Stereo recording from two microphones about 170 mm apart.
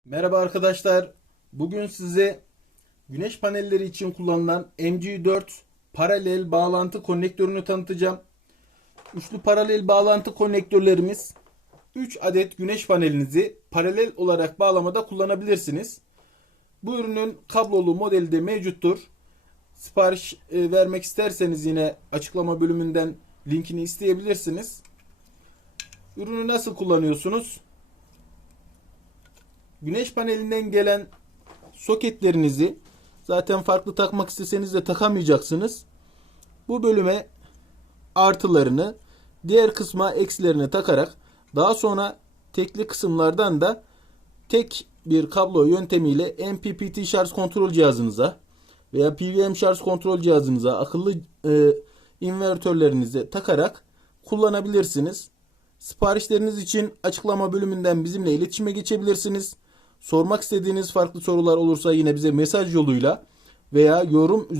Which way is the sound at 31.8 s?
45° right (ahead or behind).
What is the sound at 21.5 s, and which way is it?
Speech, 60° right (ahead or behind).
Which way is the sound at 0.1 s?
60° right (ahead or behind).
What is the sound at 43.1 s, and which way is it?
Speech, 30° right (ahead or behind).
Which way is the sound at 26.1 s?
55° right (ahead or behind).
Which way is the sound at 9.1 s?
60° right (ahead or behind).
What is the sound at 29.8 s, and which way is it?
Speech, 60° right (ahead or behind).